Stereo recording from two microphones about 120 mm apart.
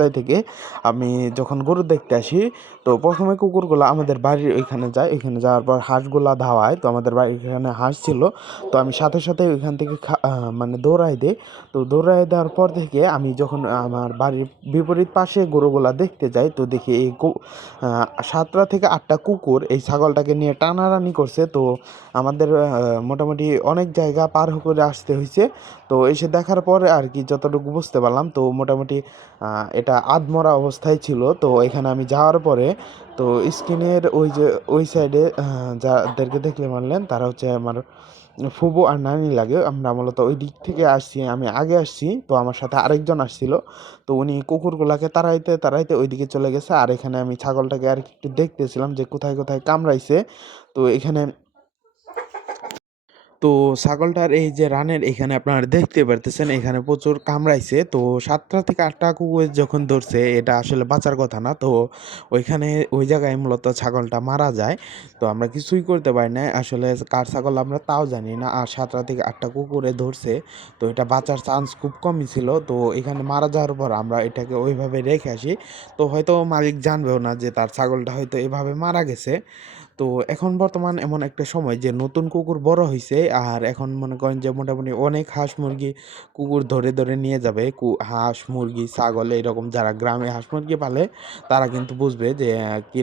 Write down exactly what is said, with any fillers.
থেকে আমি যখন গরু দেখতে আসি তো প্রথমে কুকুরগুলো আমাদের বাড়ির ওইখানে যায়, ওইখানে যাওয়ার পর হাঁসগুলা ধাওয়ায়। তো আমাদের বাড়ির এখানে হাঁস ছিল, তো আমি সাথে সাথে ওইখান থেকে মানে দৌড়াই দিই। তো দৌড়াই দেওয়ার পর থেকে আমি যখন আমার বাড়ির বিপরীত পাশে গরুগুলা দেখতে যাই তো দেখি এই সাতটা থেকে আটটা কুকুর এই ছাগলটাকে নিয়ে টানাটানি করছে। তো আমাদের মোটামুটি অনেক জায়গা পার করে আসতে হয়েছে। তো এসে দেখার পরে আর কি যতটুকু বুঝতে পারলাম তো মোটামুটি এটা আধমরা অবস্থায় ছিল। তো এখানে আমি যাওয়ার পরে তো স্ক্রিনের ওই যে ওই সাইডে যাদেরকে দেখলে মানলেন তারা হচ্ছে আমার ফুবু আর নানি লাগে। আমরা মূলত ওই দিক থেকে আসছি, আমি আগে আসছি, তো আমার সাথে আরেকজন আসছিল। তো উনি কুকুরগুলাকে তাড়াইতে তাড়াইতে ওইদিকে চলে গেছে। আর এখানে আমি ছাগলটাকে আর একটু দেখতেছিলাম যে কোথায় কোথায় কামড়াইছে। তো এখানে তো ছাগলটার এই যে রানের এখানে আপনারা দেখতে পারতেছেন এখানে প্রচুর কামড়াইছে। তো সাতটা থেকে আটটা কুকুর যখন ধরছে এটা আসলে বাঁচার কথা না। তো ওইখানে ওই জায়গায় মূলত ছাগলটা মারা যায়। তো আমরা কিছুই করতে পারি না, আসলে কার ছাগল আমরা তাও জানি না। আর সাতটা থেকে আটটা কুকুরে ধরছে, তো এটা বাঁচার চান্স খুব কমই ছিল। তো এখানে মারা যাওয়ার পর আমরা এটাকে ওইভাবে রেখে আসি। তো হয়তো মালিক জানবেও না যে তার ছাগলটা হয়তো এভাবে মারা গেছে। তো এখন বর্তমান এমন একটা সময় যে নতুন কুকুর বড় হয়েছে, আর এখন মনে করেন যে মোটামুটি অনেক হাঁস মুরগি কুকুর ধরে ধরে নিয়ে যাবে। হাঁস মুরগি ছাগল এরকম যারা গ্রামে হাঁস মুরগি পালে তারা কিন্তু বুঝবে যে কি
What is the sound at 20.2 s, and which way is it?
Speech, 45° right (ahead or behind).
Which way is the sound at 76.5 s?
90° right.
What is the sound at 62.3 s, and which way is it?
A man's voice, 65° right (ahead or behind).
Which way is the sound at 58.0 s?
45° right (ahead or behind).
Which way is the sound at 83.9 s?
30° right (ahead or behind).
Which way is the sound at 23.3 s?
25° right (ahead or behind).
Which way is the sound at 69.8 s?
45° right (ahead or behind).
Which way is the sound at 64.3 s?
60° right (ahead or behind).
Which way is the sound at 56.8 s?
55° right (ahead or behind).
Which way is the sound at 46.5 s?
35° right (ahead or behind).